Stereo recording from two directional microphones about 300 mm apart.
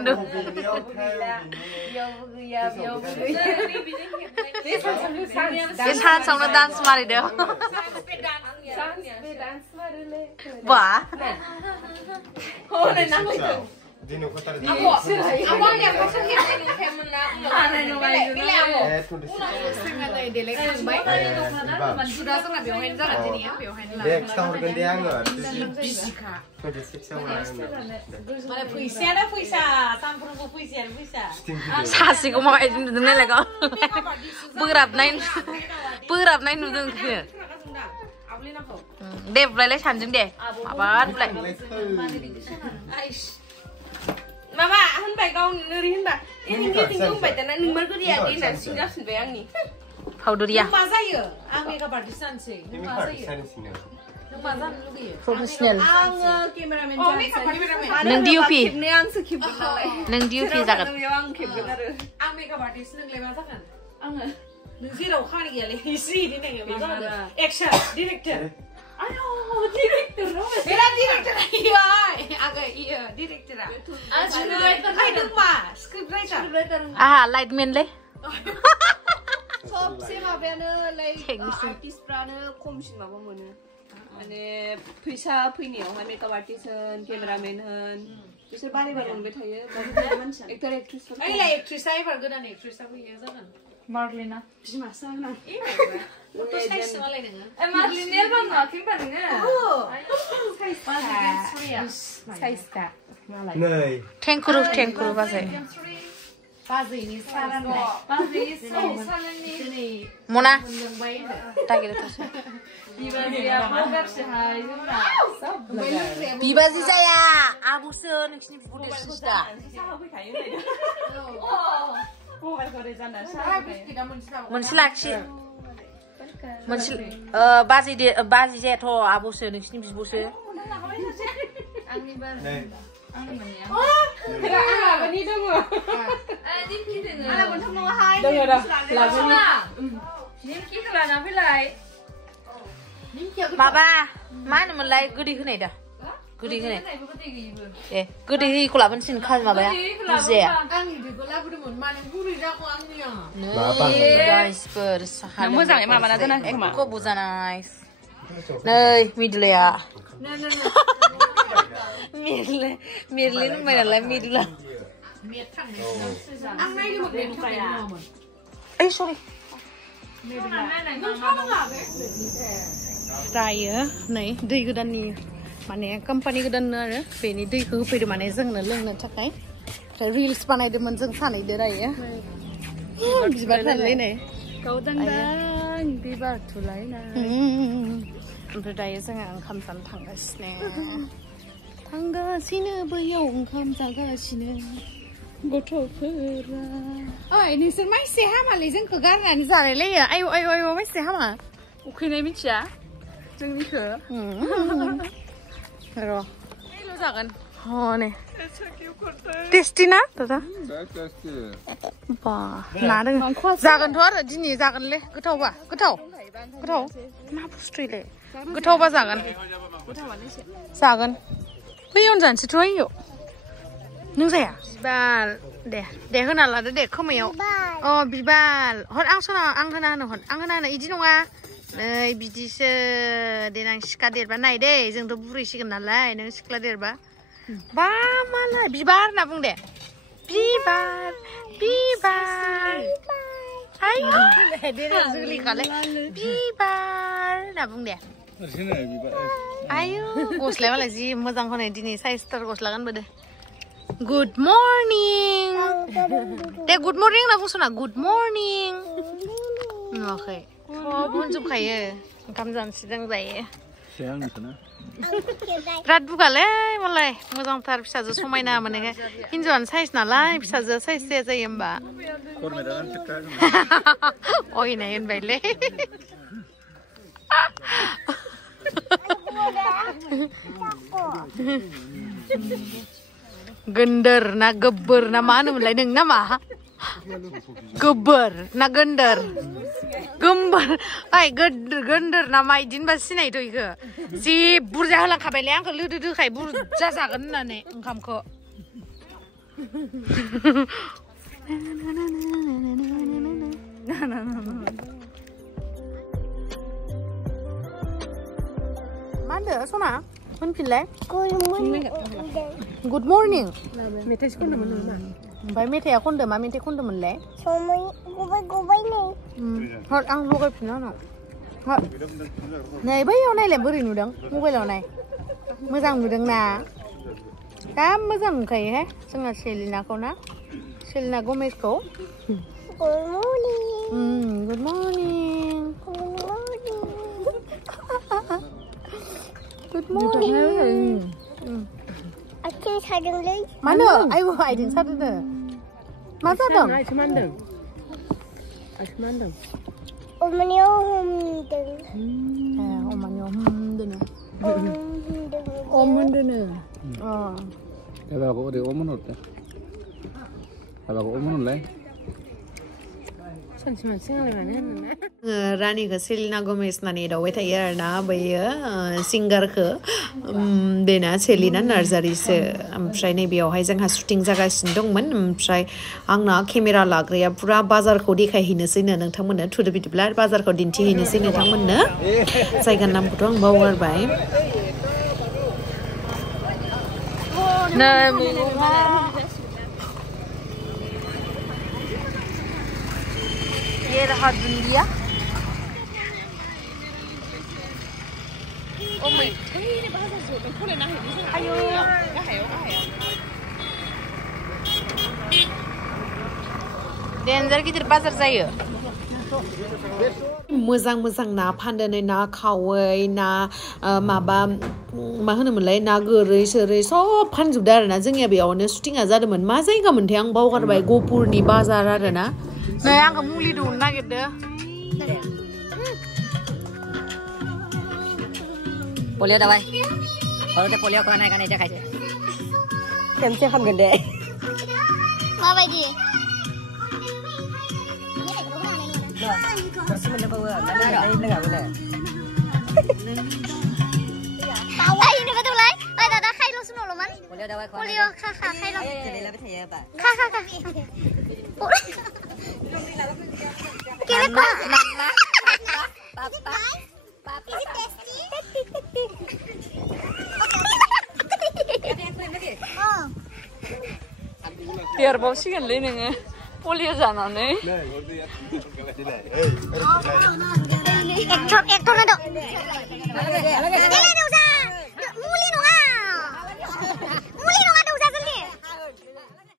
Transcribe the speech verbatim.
Ilhan xong nó dance mari deh. Wah. Oh, nenang itu. Aku, aku yang pasang yang ini kayak menang. Mana yang baik ini aku. Sangat ada ide yang baik. Sudah sangat biohen sangat jadi ya biohen lah. Dek, setahun ganti anggar. Sudah siksa mana? Mana puisi ada puisa, tampun bu puisi ada puisa. Sasi kau mau edit dengan lego. Berap nain, berap nain nudung dia. Deh, boleh sanjung deh. Apa? Boleh. Mama, han baik kau nurihin bah. Ini kita tinggal baik tanah number tu dia di nasi singgah senbayang ni. Powder ya. Masa ya? Aku ika partisan sih. Masa ya? Masa lagi. Profesional. Ang cameraman. Oh, ni cameraman. Neng D U P. Neng skip benar. Neng D U P zakat. Ang skip benar. Ang ika partisan neng lepas kan? Ang. Neng zero kan dia le. Isi di neng lepas. Action director. Ayo, director. Mera director iya. Agak iya, director. Ah, scriptwriter. I do ma, scriptwriter. Ah, lightman le. सबसे माबायानो like आर्टिस्टफ्रानो खमसिन माबा mono माने फैसा फैनायावहाय makeup artist होन cameramen होन बिसोर बारे बारे मोनबाय थायो मानसिया एक्टर एक्ट्रेस ओइ ला एक्ट्रेसआ एबार गोदान एक्ट्रेसआ फैयो जागोन मार्लिना बिमासा होना ए फट' साइज मालाय नोङो ए मार्लिना बाङाखै होनबा नोङो साइज साइजखा मालाय नै थेंकुरु थेंकुरु बाजै बाजैनि सारानलाय बाजैनि साराननि दिनै मना टागिर थासे बिबाजिया गारसिहाय जोंना बिबाजि जाया आबुसो नोंसिनि बुदेरसिदा साहा फैखायो होनलाय मबाइल करे जाना साहा बिस्किटा मोनसे लाखि मोनसे ओ बाजै बाजै जायाथ' आबुसो नोंसिनि बिब'सो आंनि बाजै आंनि मानिया अ आबानि दङ आ दिंखि दङ आला मोनथाम नङा हाय दङ दा लाबोनि दिंखिखौ लाना फैलाय माबा मा होनोमोनलाय गोदै होनाय दा गोदै होनाय ए गोदै होयिखौ लाबोनोसै खाज माबाया बुजिया आंनि बेखौ लाबोदोंमोन मानो गुरै जाखो आंनिया गाइसफोर साहा मोजाङै माबाना दोनाखै खोमा खौ बुजानाय नै मिडलाया मिरले मिरले होनबाय नालाय मिरला आं नायदोंमोन मेथाया ओइ सरि दायो नै दै गोदाननि माने कम्पानि गोदाननो आरो बेनि दैखौ होफैदो माने जोंनो लोंनो थाखाय ओमफ्राय रिल्स बानायदोंमोन जों सानैदो दायो बिबार थालायनाय गावदांदां बिबार थुलायनाय ओमफ्राय दायो जोङो ओंखाम जानो थांगासिनो थांगासिनो बैयाव ओंखाम जागासिनो गथ'फोरा ओइ नोंसोर माइसे हामालै जोंखौ गारनानै जालायलायो आयौ आयौ आयौ माइसे हामा उखैनाय मिथिया जोंनिखौ र' ल' जागोन हनै टेस्टि ना दादा बा ना दङ जागोनथ' आरो दिनै जागोनलै गोथावबा गोथाव गोथाव मा बुस्थुलै गोथावबा जागोन जागोन बैयावनो जानोसैथ' आयौ नों जाया बिबार दे दे होना लादो दे खोमायाव अ बिबार हर आं सना आं होना होनो हर आं होना होनो इदि नङा नै बिदिसो देनां सिख्ला देरबा नाय दे जोंथ' बुरैसिगोन नालाय नों सिख्ला देरबा बा मालाय बिबार होनना बुं दे Bibar, bibar. Ayo. Dia Zuli kali. Bibar. Nak bung dia. Ayo. Gosla malah sih, mazang kau nanti ni. Saya star gosla kan benda. Good morning. Deh good morning nak bung suna. Good morning. Okay. Oh, pun cukup kaya. Kamzan sedang saya. Siang ni sana. Berat buka le, malah mazang tar bisa je semai na mana ke. Hinjuan size nala, bisa je size saja yang ba. Oh ini yang baik le. Gender na geber na mana mulai neng nama. Geber na gender. Gembar, ay gender gender nama izin basi na itu ika. Si burja halang kabel yang kalau duduk kayak burja sakan na ne, engkam ko. Na na na na. Mana sona? Pun pilih? Good morning. Good morning. Metes kon dah mana? Baik metes aku dah, mami metes kon dah mana? Somai gobai gobai ni. Hot ang gobai pina na. Hot. Nai bayi orang ni lemburi nudang, gobai orang ni. Mazang nudang na. Kam mazang kaya he? Sangat Selina kau na? Selina Gomez kau? Good morning. Hmm, good morning. Good morning. Good morning. Akhirnya sadang lagi. Mana? Ayo, ayo sadang dah. Masa dong? Ayo mandang. Ayo mandang. Omanya omdeng. Eh, omanya omdeng. Omdeng. Omdeng. Oh. Kalau aku ada omonot ya. Kalau aku omonot leh. Rani ke Selena Gomez nani dah weta ya na bayar singer ke bena Selena nursery se amsai ni biar hai jang shooting jaga sindong man amsai angna kamera lagria pura bazar ko dikai hina sini nang thang mana tu lebih dibelai bazar ko dinti hina sini thang mana saya kan nam kutong bawar bay na ये रहा दुनिया ओ मैं ini bahasa Zul kan boleh naik di sana ayo kahaya kahaya danger ki pasar saya मोजां-मोजां ना फानदों ना खावै ना माबा मा होनोमोनलाय ना गोरै सोरै सब फानजोबदों आरो ना जोंनिया बेयावनो शुटिंआ जादोंमोन मा जायगा मोनथाय आं बावगारबाय गहपुरनि बाजार आरो ना नै आंखौ मुलि दौनो नागिरदों पलिअ दावाय हरते पलिअ खौ नायगा नाय देखायसै खेमसे खामगोन दे माबायदि Terus mana bawa? Mana ada ini enggak boleh? Tahu ini betul lah. Ada ada kailo semua loh man. Polio dah wae. Polio kakak kailo. Jadi lebih saya apa? Kakak kakak. Kira kau? Mama, papa, papa, papa. Is it tasty? Oh. Biar bau sih kan lene. Polio jangan nih. Ekor ekor ada. Ada usah. Muli nunga. Muli nunga ada usah sendiri.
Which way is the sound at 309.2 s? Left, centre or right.
Centre.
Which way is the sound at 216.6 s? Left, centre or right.
Centre.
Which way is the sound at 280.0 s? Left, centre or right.
Centre.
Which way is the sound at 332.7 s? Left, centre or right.
Centre.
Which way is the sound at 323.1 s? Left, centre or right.
Centre.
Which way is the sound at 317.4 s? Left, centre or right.
Centre.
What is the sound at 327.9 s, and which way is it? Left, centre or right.
Speech, centre.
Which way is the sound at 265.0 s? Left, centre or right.
Right.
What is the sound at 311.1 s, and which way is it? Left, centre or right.
Speech, centre.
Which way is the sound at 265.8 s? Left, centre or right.
Centre.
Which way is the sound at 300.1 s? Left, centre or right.
Centre.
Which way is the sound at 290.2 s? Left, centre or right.
Centre.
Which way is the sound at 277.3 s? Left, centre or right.
Centre.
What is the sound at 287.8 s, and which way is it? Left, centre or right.
A woman's voice, centre.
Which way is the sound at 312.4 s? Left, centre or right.
Centre.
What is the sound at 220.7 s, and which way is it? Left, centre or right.
Speech, centre.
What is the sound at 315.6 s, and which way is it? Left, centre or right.
Speech, centre.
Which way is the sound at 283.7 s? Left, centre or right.
Centre.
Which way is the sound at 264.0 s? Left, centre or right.
Centre.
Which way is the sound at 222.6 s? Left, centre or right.
Centre.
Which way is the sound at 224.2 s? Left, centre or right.
Centre.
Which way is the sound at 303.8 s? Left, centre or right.
Centre.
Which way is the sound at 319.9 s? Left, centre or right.
Centre.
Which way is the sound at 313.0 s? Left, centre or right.
Centre.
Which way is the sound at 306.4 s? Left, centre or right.
Centre.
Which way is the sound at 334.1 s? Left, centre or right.
Centre.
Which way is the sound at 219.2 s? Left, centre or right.
Left.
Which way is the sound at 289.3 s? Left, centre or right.
Right.